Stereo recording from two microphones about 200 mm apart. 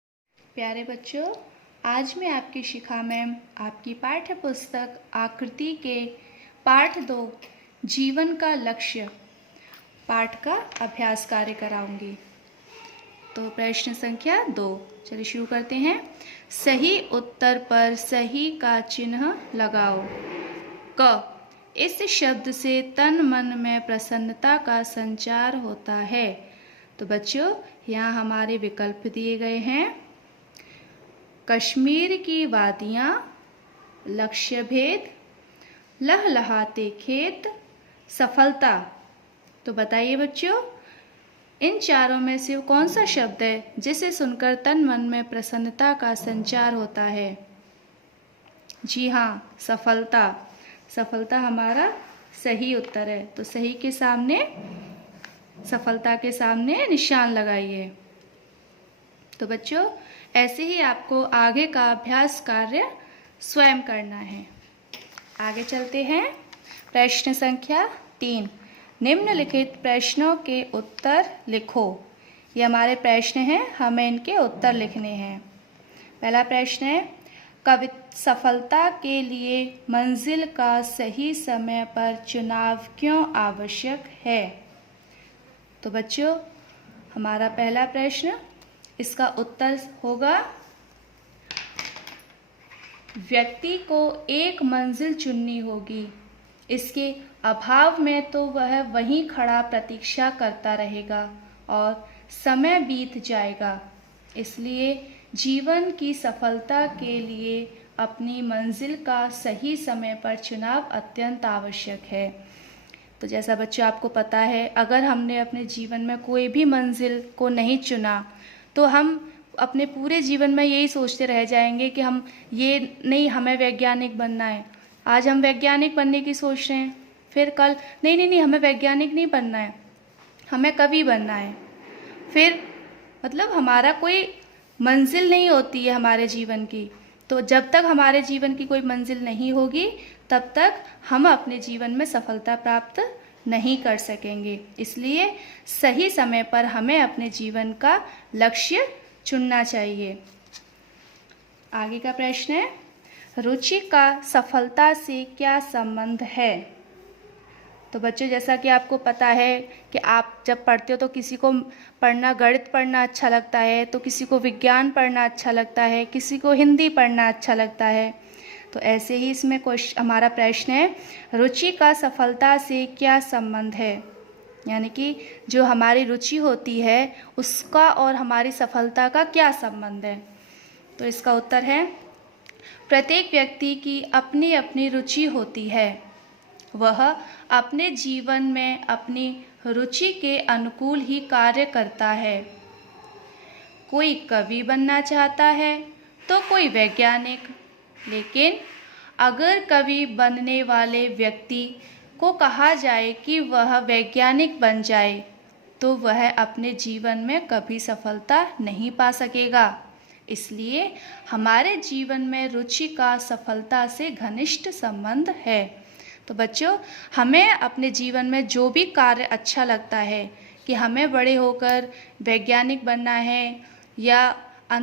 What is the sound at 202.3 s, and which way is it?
A woman's voice, 55° right (ahead or behind).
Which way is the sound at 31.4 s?
50° right (ahead or behind).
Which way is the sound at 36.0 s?
50° right (ahead or behind).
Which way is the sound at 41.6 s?
50° right (ahead or behind).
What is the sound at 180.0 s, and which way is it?
A woman's voice, 60° right (ahead or behind).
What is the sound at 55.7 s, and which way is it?
A woman's voice, 55° right (ahead or behind).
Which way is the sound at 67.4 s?
50° right (ahead or behind).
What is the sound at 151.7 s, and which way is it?
A woman's voice, 45° right (ahead or behind).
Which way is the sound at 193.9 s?
55° right (ahead or behind).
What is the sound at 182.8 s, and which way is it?
A woman's voice, 60° right (ahead or behind).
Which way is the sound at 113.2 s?
50° right (ahead or behind).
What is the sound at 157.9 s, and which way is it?
A woman's voice, 45° right (ahead or behind).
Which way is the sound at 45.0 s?
55° right (ahead or behind).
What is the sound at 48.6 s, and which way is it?
A woman's voice, 50° right (ahead or behind).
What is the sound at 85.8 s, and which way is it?
A woman's voice, 50° right (ahead or behind).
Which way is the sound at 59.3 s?
50° right (ahead or behind).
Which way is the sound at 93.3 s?
50° right (ahead or behind).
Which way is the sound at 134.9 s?
50° right (ahead or behind).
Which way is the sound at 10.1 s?
40° right (ahead or behind).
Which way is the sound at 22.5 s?
55° right (ahead or behind).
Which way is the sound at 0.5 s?
40° right (ahead or behind).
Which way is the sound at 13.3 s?
55° right (ahead or behind).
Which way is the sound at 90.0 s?
55° right (ahead or behind).